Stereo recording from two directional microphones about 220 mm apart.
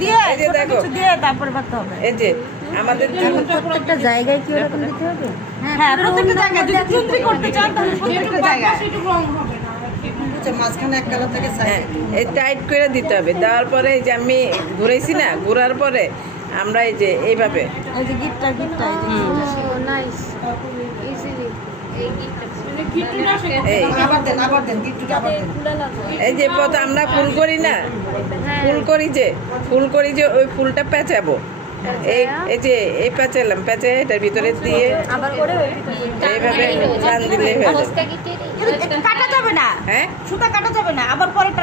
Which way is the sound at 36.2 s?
40° right (ahead or behind).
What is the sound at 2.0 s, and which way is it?
Speech, 45° right (ahead or behind).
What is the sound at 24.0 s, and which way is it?
Speech, 35° right (ahead or behind).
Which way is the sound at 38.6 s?
15° left (ahead or behind).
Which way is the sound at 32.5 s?
40° right (ahead or behind).